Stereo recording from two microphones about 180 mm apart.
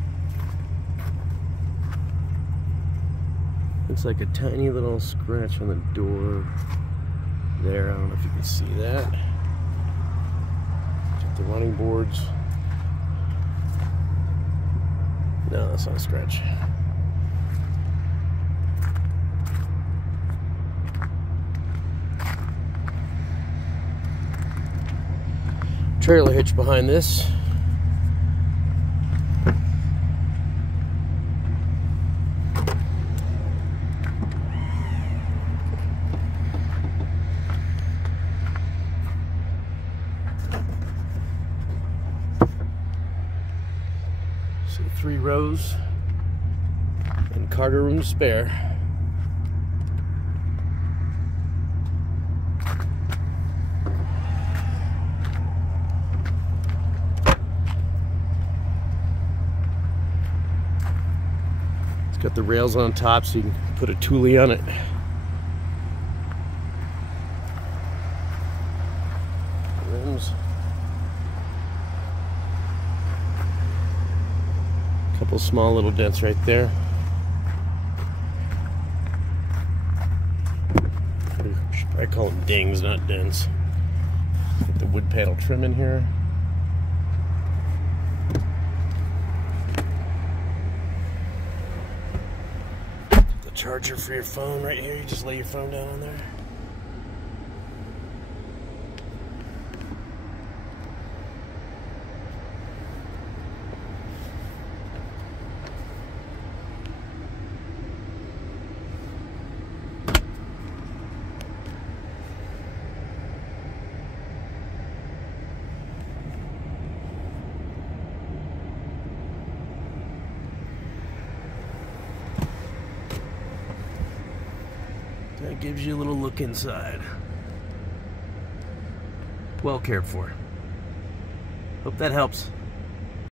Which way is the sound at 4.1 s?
20° right (ahead or behind).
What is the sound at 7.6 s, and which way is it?
Speech, 20° right (ahead or behind).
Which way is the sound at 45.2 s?
25° right (ahead or behind).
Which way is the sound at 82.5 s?
40° right (ahead or behind).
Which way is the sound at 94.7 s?
35° right (ahead or behind).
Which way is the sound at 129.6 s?
10° right (ahead or behind).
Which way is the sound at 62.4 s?
25° right (ahead or behind).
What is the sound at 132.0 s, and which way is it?
Speech, 15° left (ahead or behind).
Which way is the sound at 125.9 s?
5° left (ahead or behind).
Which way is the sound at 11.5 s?
30° right (ahead or behind).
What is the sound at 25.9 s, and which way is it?
Speech, 30° right (ahead or behind).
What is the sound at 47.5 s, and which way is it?
Speech, 30° right (ahead or behind).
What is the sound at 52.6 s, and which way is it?
Vehicle, 10° left (ahead or behind).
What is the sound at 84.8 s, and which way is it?
Speech, 30° right (ahead or behind).